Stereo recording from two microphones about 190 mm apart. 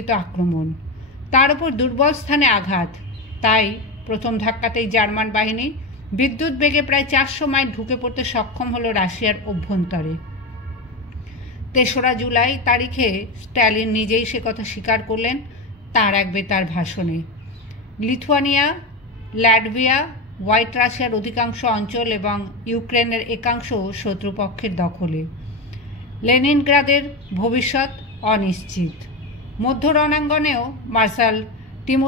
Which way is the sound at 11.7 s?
40° left (ahead or behind).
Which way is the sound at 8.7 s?
40° left (ahead or behind).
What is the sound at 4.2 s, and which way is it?
A woman's voice, 40° left (ahead or behind).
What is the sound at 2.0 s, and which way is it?
A woman's voice, 40° left (ahead or behind).